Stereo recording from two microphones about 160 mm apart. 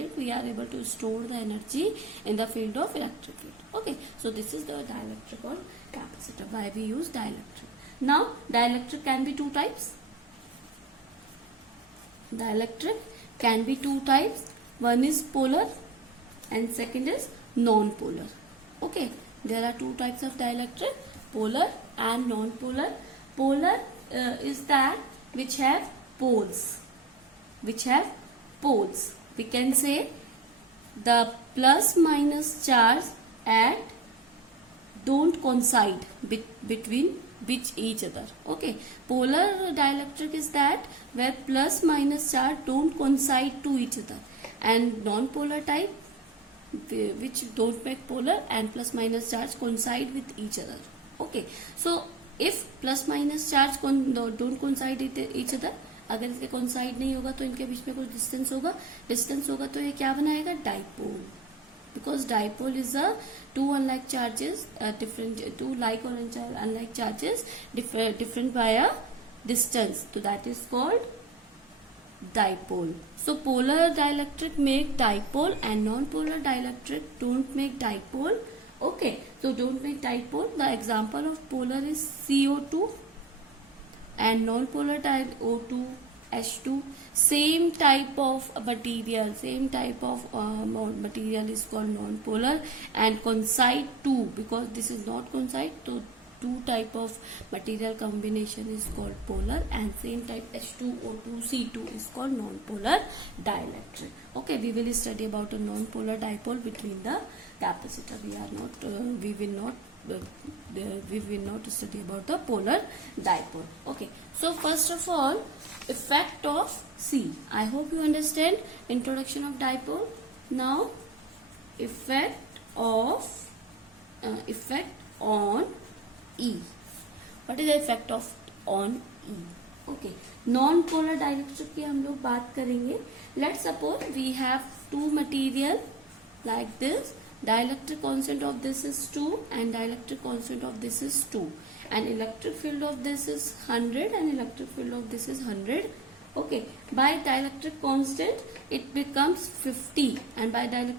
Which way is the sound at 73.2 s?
60° right (ahead or behind).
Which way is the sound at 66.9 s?
55° right (ahead or behind).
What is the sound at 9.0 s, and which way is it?
A woman's voice, 65° right (ahead or behind).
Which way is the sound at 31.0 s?
60° right (ahead or behind).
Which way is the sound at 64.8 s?
55° right (ahead or behind).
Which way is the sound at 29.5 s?
60° right (ahead or behind).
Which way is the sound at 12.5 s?
65° right (ahead or behind).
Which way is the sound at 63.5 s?
55° right (ahead or behind).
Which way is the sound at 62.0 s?
60° right (ahead or behind).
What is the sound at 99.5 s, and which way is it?
A woman's voice, 50° right (ahead or behind).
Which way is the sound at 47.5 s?
55° right (ahead or behind).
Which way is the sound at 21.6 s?
35° right (ahead or behind).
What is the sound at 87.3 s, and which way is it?
A woman's voice, 55° right (ahead or behind).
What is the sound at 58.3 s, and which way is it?
A woman's voice, 55° right (ahead or behind).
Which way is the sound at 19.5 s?
55° right (ahead or behind).